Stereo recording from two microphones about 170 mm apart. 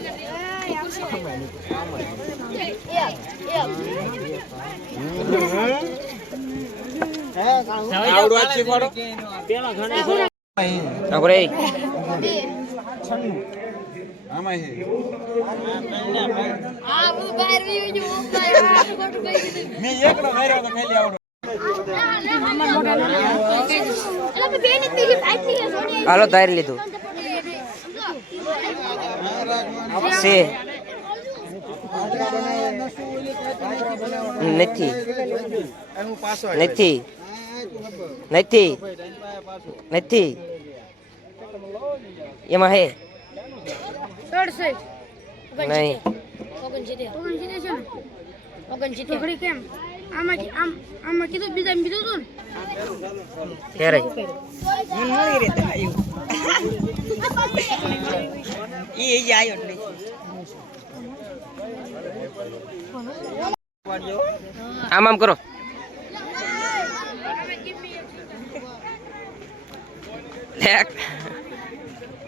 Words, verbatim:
હાલો તારી લીધું નથી નથી નથી નથી એમાં હે નહીં આમ આમ કરો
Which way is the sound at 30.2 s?
20° left (ahead or behind).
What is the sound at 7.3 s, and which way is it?
Speech, 35° left (ahead or behind).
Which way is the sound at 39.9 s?
25° left (ahead or behind).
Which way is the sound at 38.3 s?
25° left (ahead or behind).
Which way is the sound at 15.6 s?
30° right (ahead or behind).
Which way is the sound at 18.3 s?
65° left (ahead or behind).